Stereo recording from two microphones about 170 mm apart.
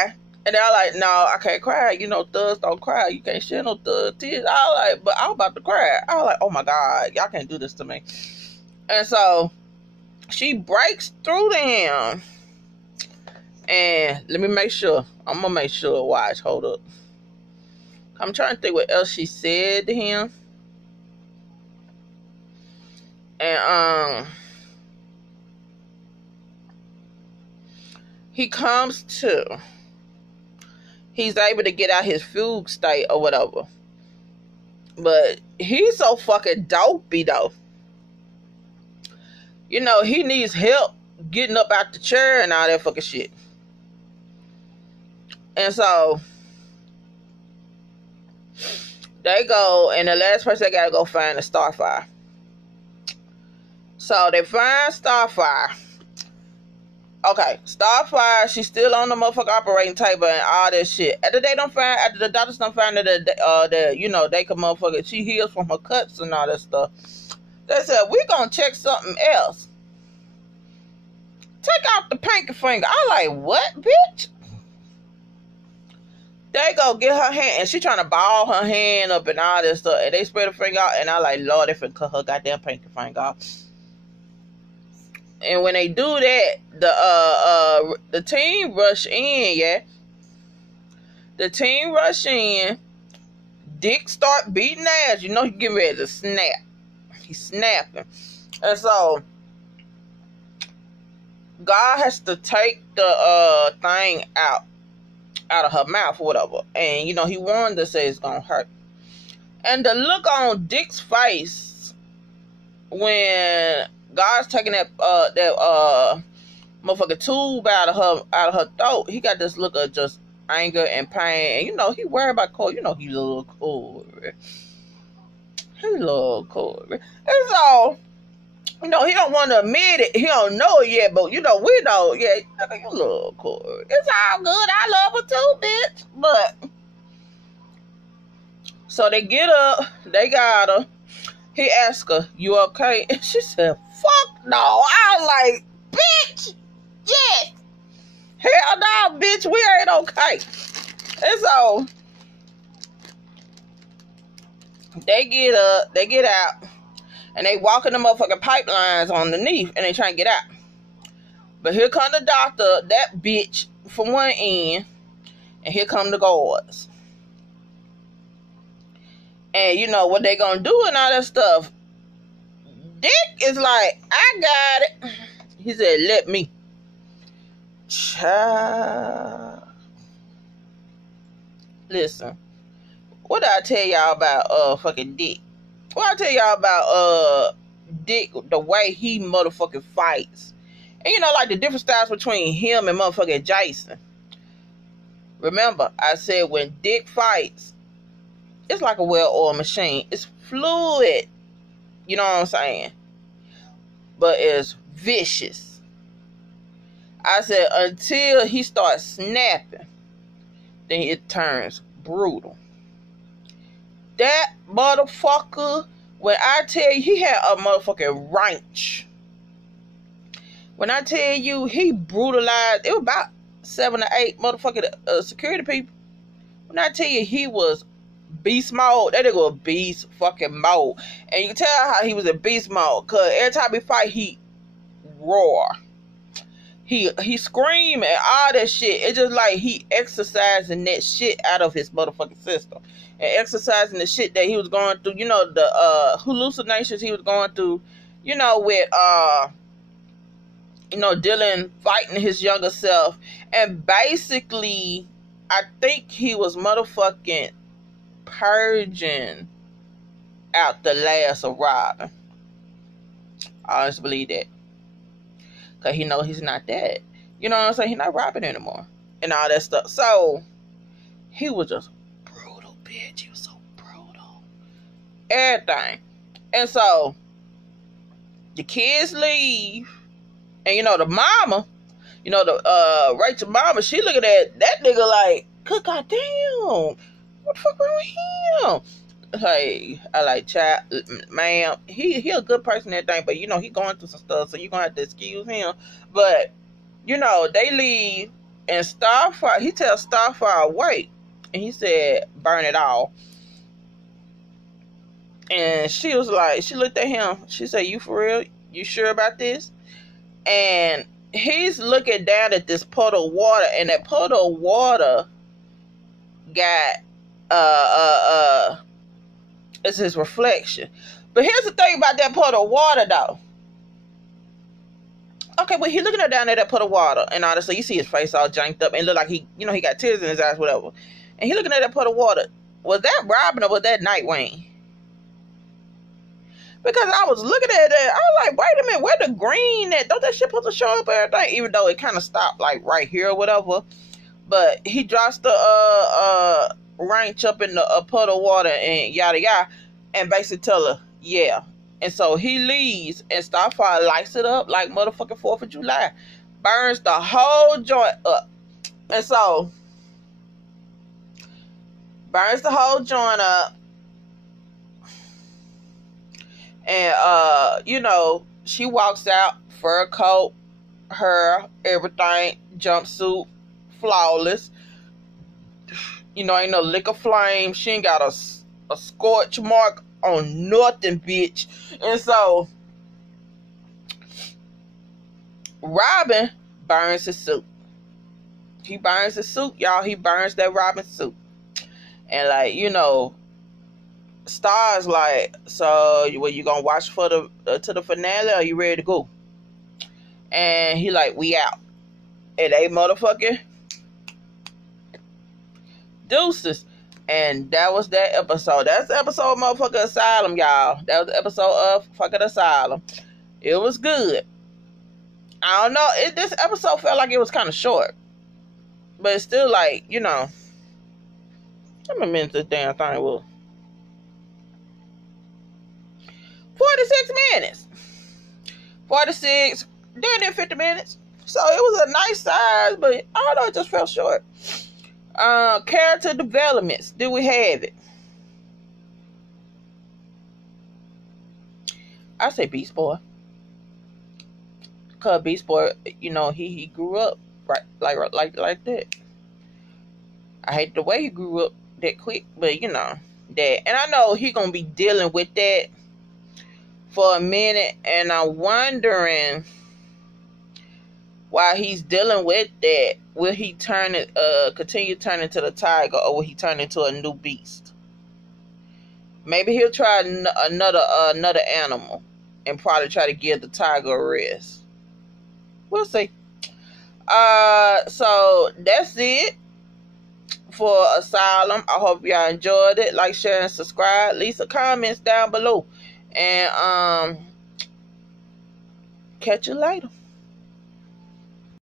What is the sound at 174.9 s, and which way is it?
Speech, centre (ahead or behind).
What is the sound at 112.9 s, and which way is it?
Speech, 10° left (ahead or behind).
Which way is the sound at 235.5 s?
55° right (ahead or behind).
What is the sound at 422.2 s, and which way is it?
Speech, centre (ahead or behind).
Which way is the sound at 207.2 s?
10° left (ahead or behind).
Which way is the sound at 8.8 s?
5° left (ahead or behind).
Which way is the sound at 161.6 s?
10° left (ahead or behind).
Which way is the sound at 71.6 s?
10° left (ahead or behind).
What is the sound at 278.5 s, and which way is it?
A woman's voice, 5° left (ahead or behind).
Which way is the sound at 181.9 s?
5° left (ahead or behind).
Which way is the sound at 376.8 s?
10° left (ahead or behind).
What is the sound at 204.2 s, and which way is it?
Speech, 5° left (ahead or behind).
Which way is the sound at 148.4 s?
10° left (ahead or behind).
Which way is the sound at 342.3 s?
40° right (ahead or behind).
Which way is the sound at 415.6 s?
10° left (ahead or behind).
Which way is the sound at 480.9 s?
10° left (ahead or behind).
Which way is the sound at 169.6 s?
10° left (ahead or behind).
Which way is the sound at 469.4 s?
5° left (ahead or behind).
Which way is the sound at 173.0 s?
5° left (ahead or behind).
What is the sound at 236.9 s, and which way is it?
Speech, 10° left (ahead or behind).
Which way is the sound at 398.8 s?
10° left (ahead or behind).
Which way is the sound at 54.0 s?
5° left (ahead or behind).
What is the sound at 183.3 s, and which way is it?
Speech, 45° right (ahead or behind).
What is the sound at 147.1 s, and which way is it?
A child's voice, 20° right (ahead or behind).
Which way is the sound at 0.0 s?
5° left (ahead or behind).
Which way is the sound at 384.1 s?
10° left (ahead or behind).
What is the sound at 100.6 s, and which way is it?
Tick-tock, 15° left (ahead or behind).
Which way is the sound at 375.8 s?
10° left (ahead or behind).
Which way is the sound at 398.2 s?
10° left (ahead or behind).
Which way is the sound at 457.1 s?
10° left (ahead or behind).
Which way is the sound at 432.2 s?
5° left (ahead or behind).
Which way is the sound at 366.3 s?
10° left (ahead or behind).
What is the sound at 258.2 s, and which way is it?
Speech, 10° left (ahead or behind).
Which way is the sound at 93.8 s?
10° left (ahead or behind).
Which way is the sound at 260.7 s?
10° left (ahead or behind).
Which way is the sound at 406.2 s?
5° left (ahead or behind).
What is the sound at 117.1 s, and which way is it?
Speech, 10° left (ahead or behind).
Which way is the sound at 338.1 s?
35° right (ahead or behind).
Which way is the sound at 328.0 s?
5° left (ahead or behind).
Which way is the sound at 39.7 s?
5° left (ahead or behind).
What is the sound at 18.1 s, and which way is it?
Speech, 5° left (ahead or behind).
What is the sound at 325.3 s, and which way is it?
Speech, 10° left (ahead or behind).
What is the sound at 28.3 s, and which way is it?
Speech, 5° left (ahead or behind).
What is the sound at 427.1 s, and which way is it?
Music, 5° left (ahead or behind).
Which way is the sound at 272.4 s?
5° left (ahead or behind).